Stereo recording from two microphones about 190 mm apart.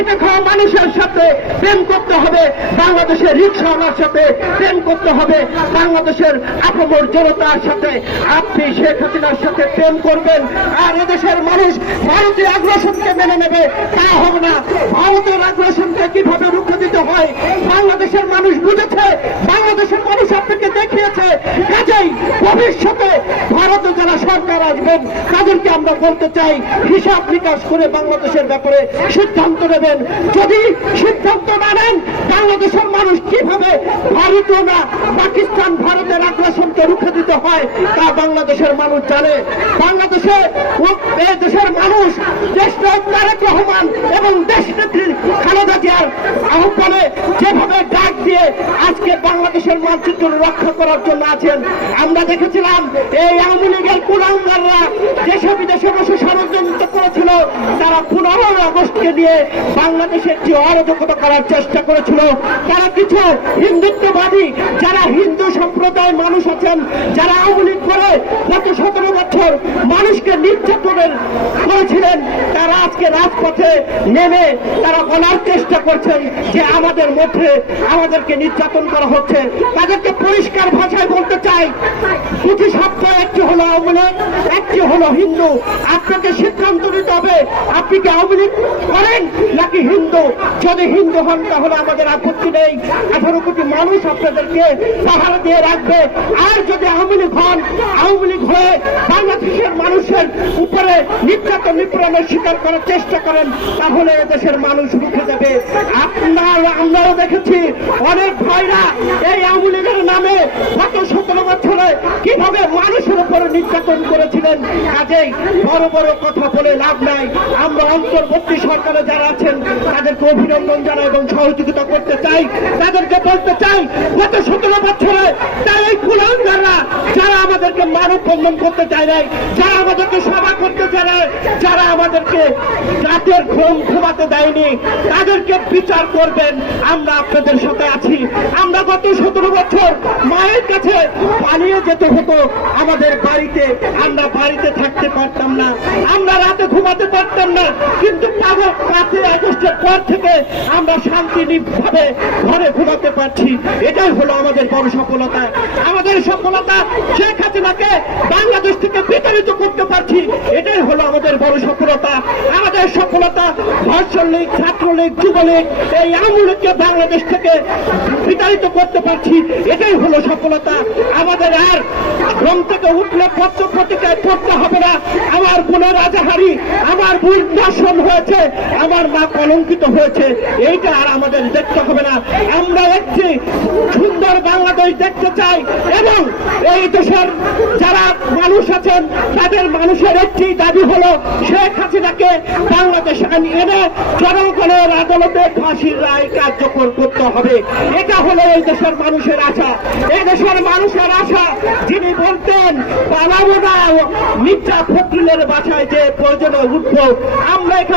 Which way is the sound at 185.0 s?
50° left (ahead or behind).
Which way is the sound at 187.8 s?
50° left (ahead or behind).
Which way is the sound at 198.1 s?
45° left (ahead or behind).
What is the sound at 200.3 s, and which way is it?
A man's voice, 45° left (ahead or behind).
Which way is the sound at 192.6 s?
45° left (ahead or behind).